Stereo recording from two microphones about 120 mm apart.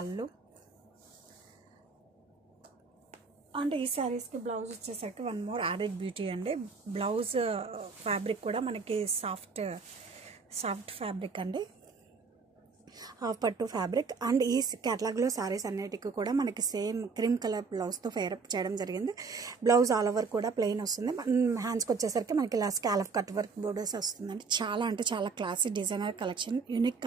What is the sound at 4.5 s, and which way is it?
A woman's voice, 70° right (ahead or behind).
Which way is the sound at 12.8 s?
35° right (ahead or behind).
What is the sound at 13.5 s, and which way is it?
Speech, 35° right (ahead or behind).